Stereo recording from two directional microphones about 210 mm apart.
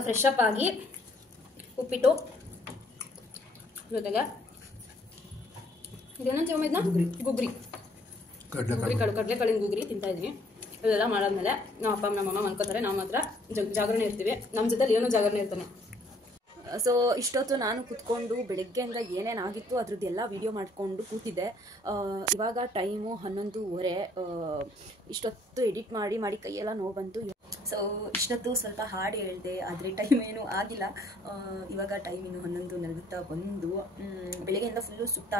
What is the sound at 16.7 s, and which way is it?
A woman's voice, 15° right (ahead or behind).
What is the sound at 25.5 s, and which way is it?
A woman's voice, 15° right (ahead or behind).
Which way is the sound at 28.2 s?
15° right (ahead or behind).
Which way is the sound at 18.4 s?
15° right (ahead or behind).